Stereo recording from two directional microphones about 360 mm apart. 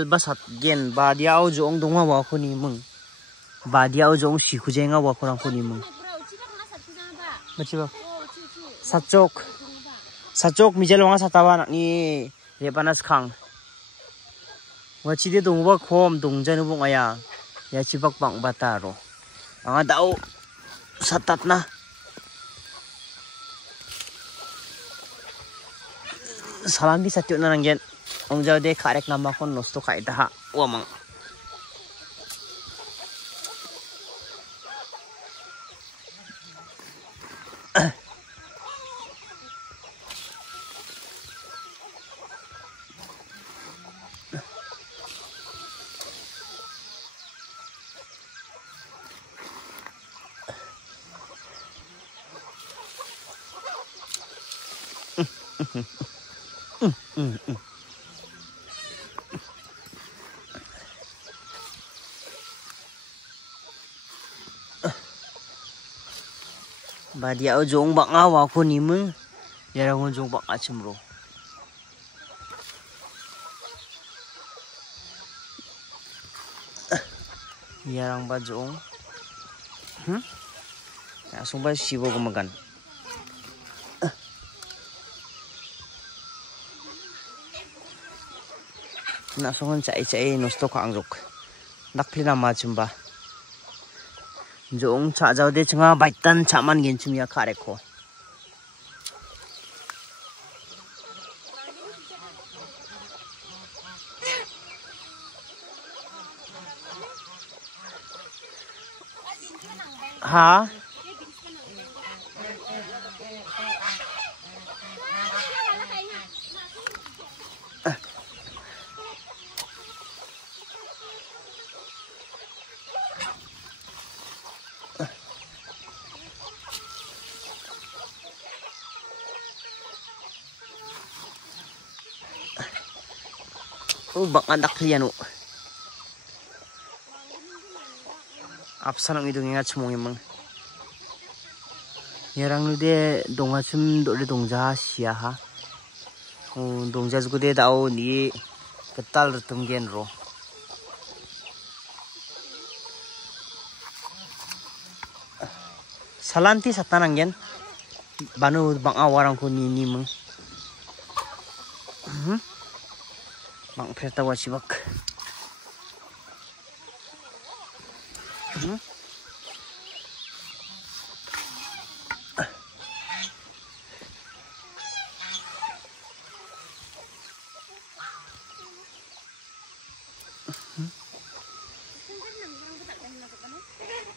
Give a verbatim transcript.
Basat gen badiau jong donga wa ko ni mung badiau jong si khujenga wa ko rang ko ni mung machiba sachok sachok mijelonga satawa ni repanas khang wachide dongwa khom dongjanu bung aya ya chibak bang bataro anga dau satatna salam bi satyo naranggen ongjaw de karek nama kon nosto kai daha wamang Mm, mm, mm. Badiau jong bak ngawa ko ni mung yarang jong bak achumro yarang ba jong hmm ya sumba sibo gumagan na songon chai chai nosto ka angruk naklina ma chumba jong cha jaw de chunga baitan chaman gen chumya khare ko ha Oh, bak anak liano. Apsan ang idong ingat semua emang. Yarang nu de donga cum do de dongja sia ha. Oh, dongja juga de dao ni ketal retum gen ro. Salanti satanang gen. Banu bang awarang ko ni ni meng. Hmm. Bang perta wajibak. Hmm.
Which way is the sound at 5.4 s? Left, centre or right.
Centre.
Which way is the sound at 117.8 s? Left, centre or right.
Centre.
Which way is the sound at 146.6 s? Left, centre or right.
Centre.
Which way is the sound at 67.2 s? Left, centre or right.
Centre.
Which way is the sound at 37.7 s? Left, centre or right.
Centre.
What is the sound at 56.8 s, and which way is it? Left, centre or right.
Speech, centre.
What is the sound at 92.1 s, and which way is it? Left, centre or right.
Speech, centre.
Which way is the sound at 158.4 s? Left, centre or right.
Centre.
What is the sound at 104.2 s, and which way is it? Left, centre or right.
Bird, right.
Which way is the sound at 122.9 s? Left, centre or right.
Right.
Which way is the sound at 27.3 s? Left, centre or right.
Centre.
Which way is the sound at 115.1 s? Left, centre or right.
Right.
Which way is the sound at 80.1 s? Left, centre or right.
Centre.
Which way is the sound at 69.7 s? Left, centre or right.
Centre.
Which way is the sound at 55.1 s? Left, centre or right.
Centre.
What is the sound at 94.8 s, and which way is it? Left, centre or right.
Speech, centre.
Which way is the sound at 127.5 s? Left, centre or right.
Right.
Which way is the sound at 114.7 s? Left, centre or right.
Right.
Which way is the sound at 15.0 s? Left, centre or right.
Centre.